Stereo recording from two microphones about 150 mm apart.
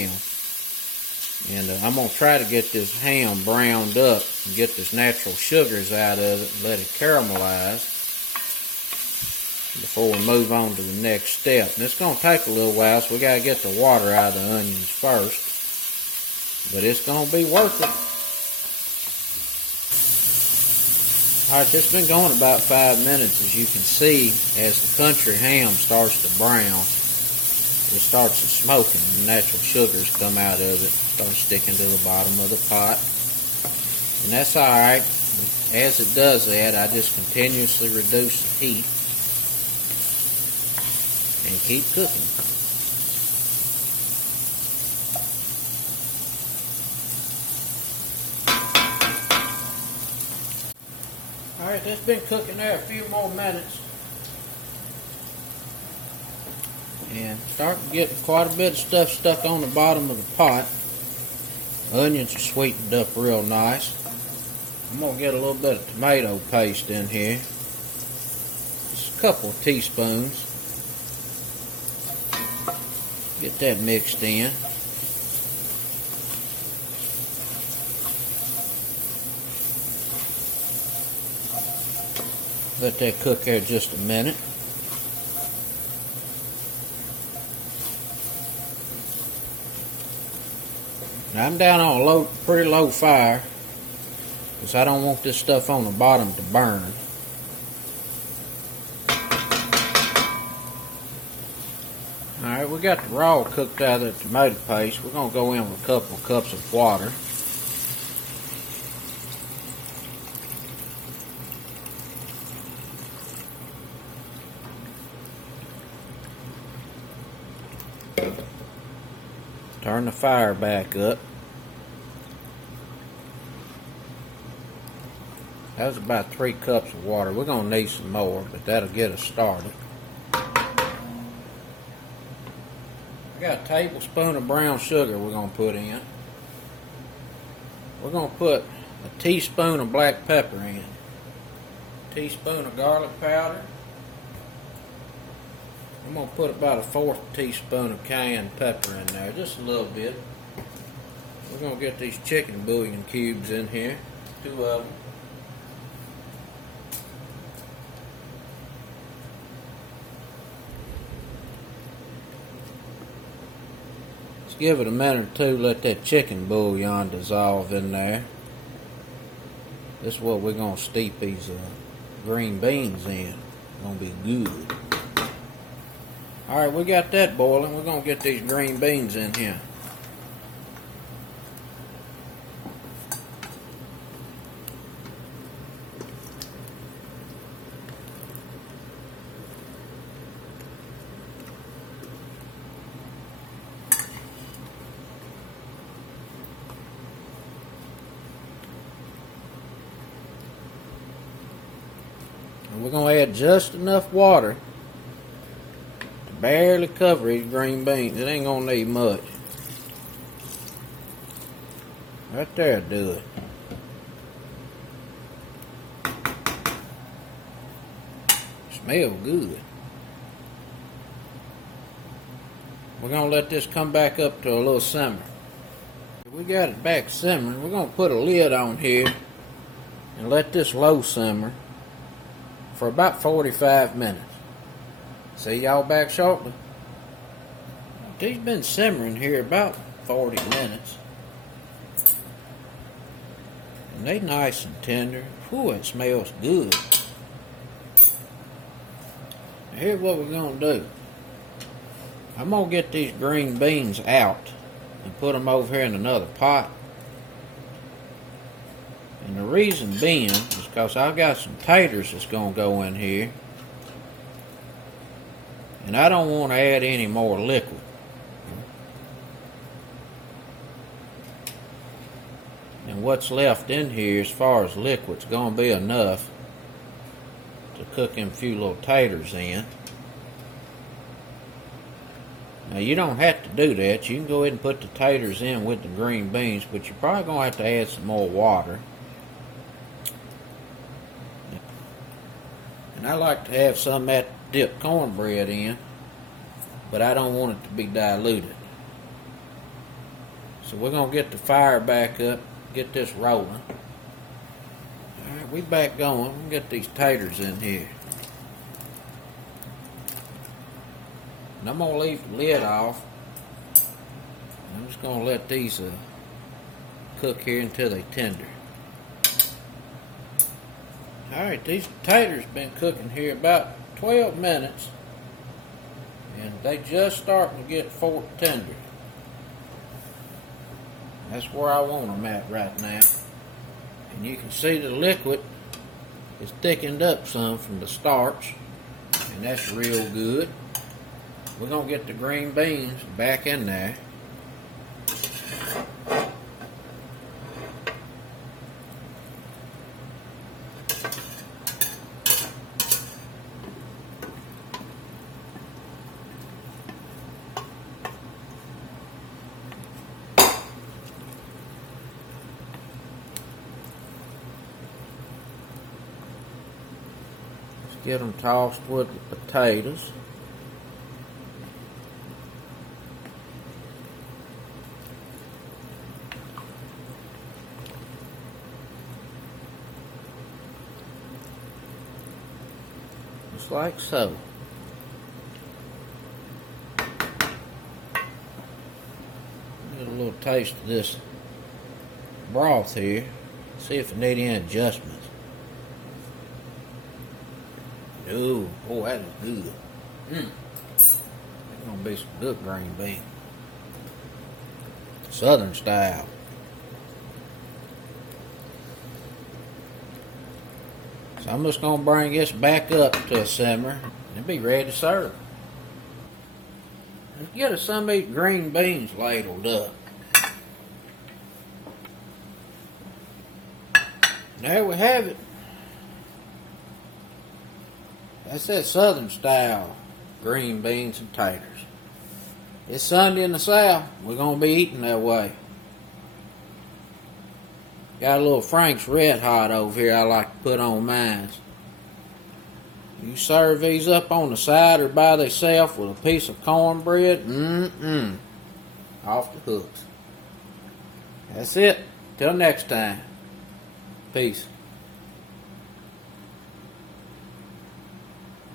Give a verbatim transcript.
And uh, I'm going to try to get this ham browned up and get this natural sugars out of it and let it caramelize before we move on to the next step. And it's going to take a little while, so we got to get the water out of the onions first. But it's going to be worth it. Alright, it's been going about five minutes, as you can see. As the country ham starts to brown, it starts smoking. The natural sugars come out of it, start sticking to the bottom of the pot. And that's alright. As it does that, I just continuously reduce the heat and keep cooking. Alright, that's been cooking there a few more minutes. And starting to get quite a bit of stuff stuck on the bottom of the pot. Onions are sweetened up real nice. I'm going to get a little bit of tomato paste in here. Just a couple of teaspoons. Get that mixed in. Let that cook there just a minute. Now I'm down on a low, pretty low fire because I don't want this stuff on the bottom to burn. Alright, we got the raw cooked out of the tomato paste. We're going to go in with a couple of cups of water. Turn the fire back up. That was about three cups of water. We're going to need some more, but that'll get us started. I got a tablespoon of brown sugar we're going to put in. We're going to put a teaspoon of black pepper in. A teaspoon of garlic powder. I'm going to put about a fourth teaspoon of cayenne pepper in there, just a little bit. We're going to get these chicken bouillon cubes in here, two of them. Let's give it a minute or two, let that chicken bouillon dissolve in there. This is what we're going to steep these uh, green beans in. It's going to be good. Alright, we got that boiling. We're going to get these green beans in here. And we're going to add just enough water barely cover these green beans. It ain't gonna need much. Right there, do it. Smell good. We're gonna let this come back up to a little simmer. We got it back simmering. We're gonna put a lid on here and let this low simmer for about forty-five minutes. See y'all back shortly. These been simmering here about forty minutes. And they nice and tender. Whew, it smells good. Here's what we're going to do. I'm going to get these green beans out and put them over here in another pot. And the reason being is because I've got some taters that's going to go in here. And I don't want to add any more liquid. And what's left in here as far as liquid's going to be enough to cook them few little taters in. Now you don't have to do that. You can go ahead and put the taters in with the green beans, but you're probably going to have to add some more water. And I like to have some of that dipped cornbread in, but I don't want it to be diluted. So we're going to get the fire back up, get this rolling. Alright, we back going. We'll get these taters in here. And I'm going to leave the lid off. I'm just going to let these uh, cook here until they tender. Alright, these taters been cooking here about twelve minutes. And they just starting to get fork tender. That's where I want them at right now. And you can see the liquid is thickened up some from the starch. And that's real good. We're going to get the green beans back in there. Get them tossed with the potatoes. Just like so. Get a little taste of this broth here. See if it needs any adjustments. Ooh, oh, that is good. Mm. That's gonna be some good green beans. Southern style. So I'm just gonna bring this back up to a simmer and be ready to serve. Let's get us some of these green beans ladled up. There we have it. That's that Southern style green beans and taters. It's Sunday in the South. We're going to be eating that way. Got a little Frank's Red Hot over here I like to put on mine. You serve these up on the side or by themselves with a piece of cornbread. Mm-mm. Off the hooks. That's it. Till next time. Peace.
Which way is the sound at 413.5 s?
60° right (ahead or behind).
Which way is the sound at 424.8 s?
30° right (ahead or behind).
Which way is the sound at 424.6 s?
45° right (ahead or behind).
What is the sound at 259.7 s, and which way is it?
Cutlery, 55° right (ahead or behind).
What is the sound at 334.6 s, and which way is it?
Speech, 65° right (ahead or behind).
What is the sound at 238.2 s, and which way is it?
Speech, 65° left (ahead or behind).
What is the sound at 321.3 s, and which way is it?
Speech, 70° left (ahead or behind).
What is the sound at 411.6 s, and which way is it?
Speech, 50° right (ahead or behind).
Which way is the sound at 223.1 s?
60° left (ahead or behind).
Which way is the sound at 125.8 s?
15° left (ahead or behind).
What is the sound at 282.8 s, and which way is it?
Speech, 45° right (ahead or behind).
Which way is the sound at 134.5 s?
40° left (ahead or behind).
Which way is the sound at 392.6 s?
55° right (ahead or behind).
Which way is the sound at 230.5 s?
30° left (ahead or behind).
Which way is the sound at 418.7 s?
55° right (ahead or behind).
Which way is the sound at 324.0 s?
70° left (ahead or behind).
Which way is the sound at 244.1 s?
60° left (ahead or behind).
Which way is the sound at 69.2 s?
60° right (ahead or behind).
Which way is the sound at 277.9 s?
55° right (ahead or behind).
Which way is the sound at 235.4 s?
25° left (ahead or behind).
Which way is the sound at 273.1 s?
45° right (ahead or behind).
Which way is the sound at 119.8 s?
15° left (ahead or behind).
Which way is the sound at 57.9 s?
40° right (ahead or behind).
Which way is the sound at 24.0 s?
65° left (ahead or behind).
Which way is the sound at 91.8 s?
55° right (ahead or behind).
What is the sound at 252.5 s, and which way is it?
Speech, 50° right (ahead or behind).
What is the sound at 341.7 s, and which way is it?
A man's voice, 80° right.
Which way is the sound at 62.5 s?
50° right (ahead or behind).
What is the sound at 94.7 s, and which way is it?
Speech, 45° right (ahead or behind).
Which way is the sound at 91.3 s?
55° right (ahead or behind).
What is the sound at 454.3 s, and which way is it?
Speech, 30° left (ahead or behind).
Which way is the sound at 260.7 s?
50° right (ahead or behind).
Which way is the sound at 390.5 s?
60° right (ahead or behind).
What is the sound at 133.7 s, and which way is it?
Speech, 80° left.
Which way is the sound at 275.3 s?
45° right (ahead or behind).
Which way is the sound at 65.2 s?
70° right (ahead or behind).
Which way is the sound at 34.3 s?
80° left.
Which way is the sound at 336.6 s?
45° right (ahead or behind).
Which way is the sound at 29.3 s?
70° left (ahead or behind).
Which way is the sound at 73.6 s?
55° right (ahead or behind).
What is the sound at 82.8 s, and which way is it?
Speech, 45° right (ahead or behind).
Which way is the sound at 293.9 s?
50° left (ahead or behind).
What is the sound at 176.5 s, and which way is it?
Speech, 45° left (ahead or behind).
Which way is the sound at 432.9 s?
25° left (ahead or behind).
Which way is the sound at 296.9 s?
90° left.